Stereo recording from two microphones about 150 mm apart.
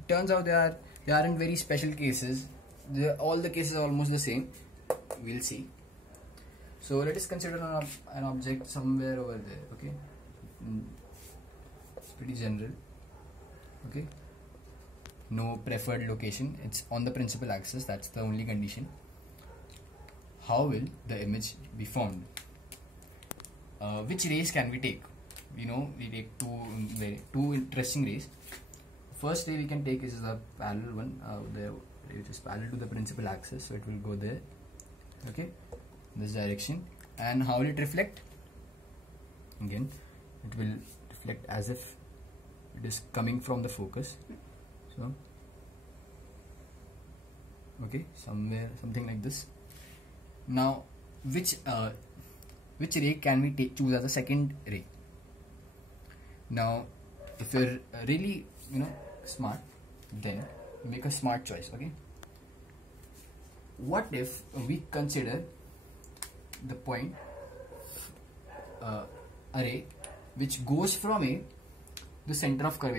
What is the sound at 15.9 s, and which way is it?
Speech, 65° left (ahead or behind).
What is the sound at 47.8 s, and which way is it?
Speech, 45° left (ahead or behind).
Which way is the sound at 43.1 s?
45° left (ahead or behind).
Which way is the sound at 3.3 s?
40° left (ahead or behind).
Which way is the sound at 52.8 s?
65° left (ahead or behind).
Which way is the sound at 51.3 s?
90° left.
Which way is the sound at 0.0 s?
90° left.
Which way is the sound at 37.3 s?
90° left.